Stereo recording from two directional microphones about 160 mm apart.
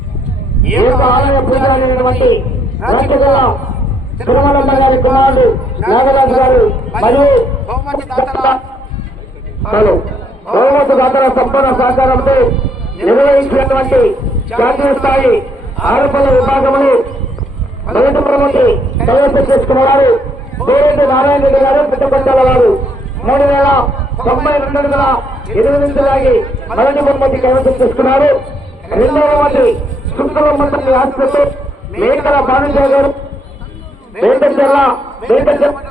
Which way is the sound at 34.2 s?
Centre (ahead or behind).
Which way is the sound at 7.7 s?
Centre (ahead or behind).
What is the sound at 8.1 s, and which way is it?
Speech, 20° left (ahead or behind).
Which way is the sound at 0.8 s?
20° left (ahead or behind).